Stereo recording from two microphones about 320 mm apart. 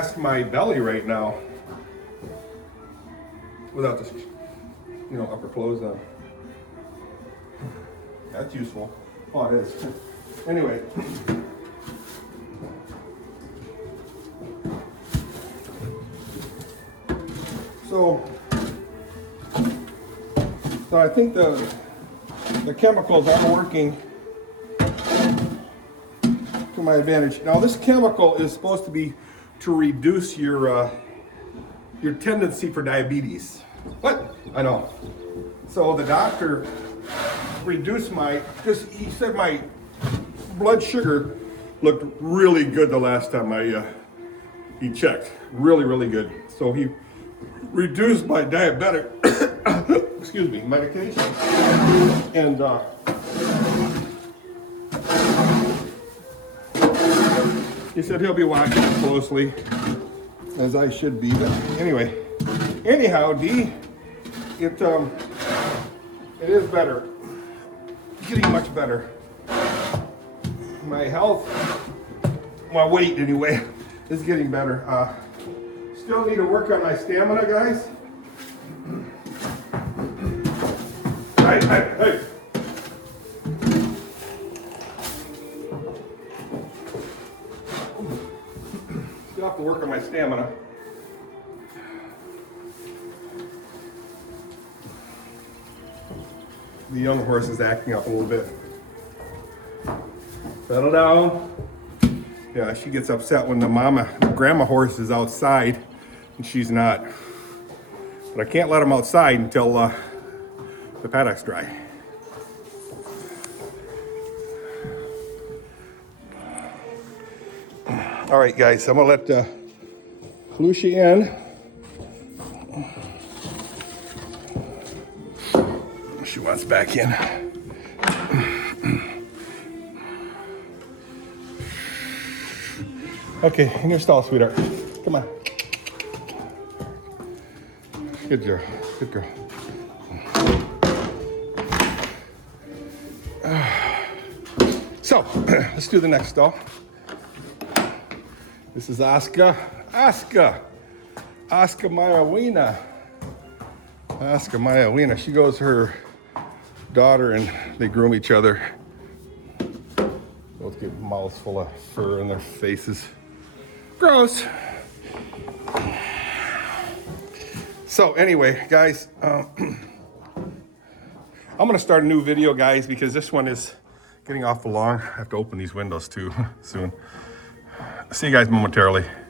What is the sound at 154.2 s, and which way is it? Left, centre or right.
A man's voice, right.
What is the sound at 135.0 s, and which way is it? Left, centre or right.
Music, right.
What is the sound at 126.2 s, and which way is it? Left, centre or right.
Speech, right.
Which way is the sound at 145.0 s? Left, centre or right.
Right.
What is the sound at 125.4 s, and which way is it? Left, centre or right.
Music, right.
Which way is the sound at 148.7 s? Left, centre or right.
Right.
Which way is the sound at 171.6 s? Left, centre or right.
Right.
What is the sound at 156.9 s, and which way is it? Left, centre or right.
Speech, right.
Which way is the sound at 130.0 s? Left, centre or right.
Right.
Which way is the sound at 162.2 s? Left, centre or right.
Right.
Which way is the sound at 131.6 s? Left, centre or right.
Right.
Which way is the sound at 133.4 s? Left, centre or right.
Right.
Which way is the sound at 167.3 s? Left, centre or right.
Right.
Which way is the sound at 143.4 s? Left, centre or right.
Right.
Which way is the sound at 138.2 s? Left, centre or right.
Right.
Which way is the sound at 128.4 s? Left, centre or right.
Right.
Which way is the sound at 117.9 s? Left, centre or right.
Right.